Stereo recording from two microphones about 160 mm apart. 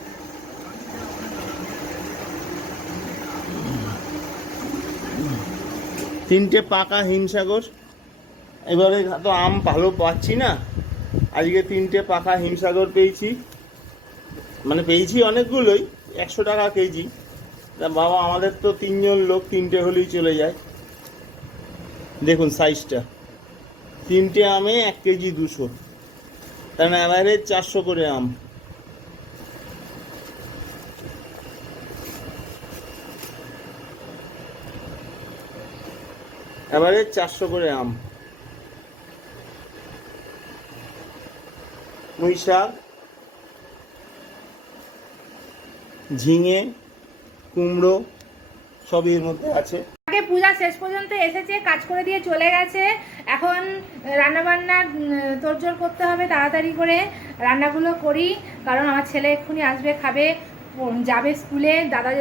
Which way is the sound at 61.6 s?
Centre (ahead or behind).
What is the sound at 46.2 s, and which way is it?
Speech, 50° left (ahead or behind).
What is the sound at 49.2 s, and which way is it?
Speech, 40° left (ahead or behind).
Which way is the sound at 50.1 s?
Centre (ahead or behind).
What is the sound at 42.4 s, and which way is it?
Speech, 20° left (ahead or behind).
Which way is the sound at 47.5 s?
15° left (ahead or behind).